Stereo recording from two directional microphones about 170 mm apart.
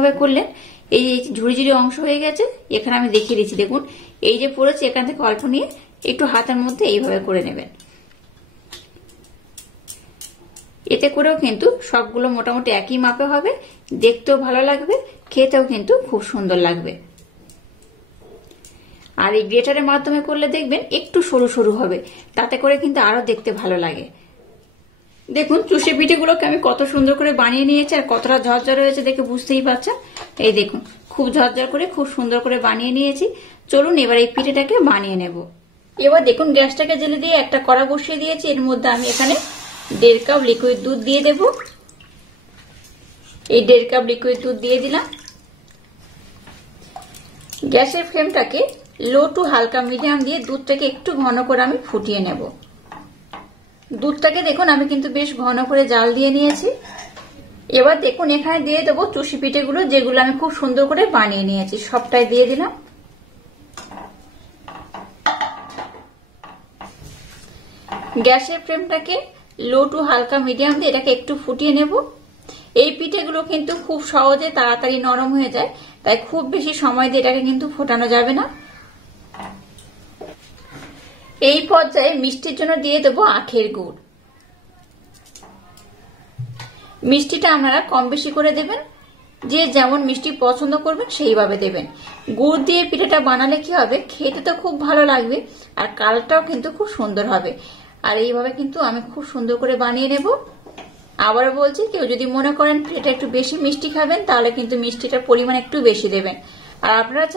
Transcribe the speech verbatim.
ভাবে করলেন এই যে ঝুড়ি ঝুড়ি অংশ হয়ে গেছে, এখানে আমি দেখিয়ে দিচ্ছি, দেখুন এই যে পড়েছে এখান থেকে অল্প নিয়ে একটু হাতের মধ্যে এইভাবে করে নেবেন। এতে করেও কিন্তু সবগুলো মোটামুটি একই মাপে হবে, দেখতেও ভালো লাগবে, খেতেও কিন্তু খুব সুন্দর লাগবে। আর এই গ্রেটারের মাধ্যমে করলে দেখবেন একটু সরু সরু হবে, তাতে করে কিন্তু আরো দেখতে ভালো লাগে। দেখুন চুষে পিঠেগুলোকে আমি কত সুন্দর করে বানিয়ে নিয়েছি, আর কতটা ঝরঝর হয়েছে দেখে বুঝতেই পারছেন। এই দেখুন খুব ঝরঝর করে খুব সুন্দর করে বানিয়ে নিয়েছি। চলুন এবার এই পিঠেটাকে বানিয়ে নেব। এবার দেখুন গ্যাসটাকে জ্বেলে দিয়ে একটা কড়া বসিয়ে দিয়েছি, এর মধ্যে আমি এখানে দেড় কাপ লিকুইড দুধ দিয়ে দেব। এই দেড় কাপ লিকুইড দুধ দিয়ে দিলাম। গ্যাসের ফ্লেমটাকে লো টু হালকা মিডিয়াম দিয়ে দুধটাকে একটু ঘন করে আমি ফুটিয়ে নেব। দুধটাকে দেখুন আমি কিন্তু বেশ ঘন করে জাল দিয়ে নিয়েছি। এবার দেখুন এখানে দিয়ে দেবো চুষি পিঠেগুলো, যেগুলো আমি খুব সুন্দর করে বানিয়ে নিয়েছি, সবটাই দিয়ে দিলাম। গ্যাসের ফ্লেমটাকে লো টু হালকা মিডিয়াম দিয়ে এটাকে একটু ফুটিয়ে নেব। এই পিঠেগুলো কিন্তু খুব সহজে তাড়াতাড়ি নরম হয়ে যায়, তাই খুব বেশি সময় দিয়ে এটাকে কিন্তু ফোটানো যাবে না। এই পর্যায়ে মিষ্টির জন্য দিয়ে দেবো আখের গুড়। মিষ্টিটা আপনারা কম বেশি করে দেবেন, যে যেমন মিষ্টি পছন্দ করবেন সেইভাবে দেবেন। গুড় দিয়ে পিঠেটা বানালে কি হবে, খেতে তো খুব ভালো লাগবে আর কালারটাও কিন্তু খুব সুন্দর হবে। আর এইভাবে কিন্তু আমি খুব সুন্দর করে বানিয়ে নেব। আবারও বলছি, কেউ যদি মনে করেন পিঠেটা একটু বেশি মিষ্টি খাবেন, তাহলে কিন্তু মিষ্টিটার পরিমাণ একটু বেশি দেবেন। আর আপনারা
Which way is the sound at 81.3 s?
Centre (ahead or behind).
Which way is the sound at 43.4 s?
30° right (ahead or behind).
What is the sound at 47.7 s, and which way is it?
A woman's voice, 20° right (ahead or behind).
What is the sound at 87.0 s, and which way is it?
A woman's voice, 30° right (ahead or behind).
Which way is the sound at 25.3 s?
40° left (ahead or behind).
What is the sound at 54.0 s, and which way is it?
A woman's voice, 25° right (ahead or behind).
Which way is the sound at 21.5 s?
45° left (ahead or behind).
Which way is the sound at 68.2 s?
30° right (ahead or behind).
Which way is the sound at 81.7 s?
15° right (ahead or behind).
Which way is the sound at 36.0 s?
20° right (ahead or behind).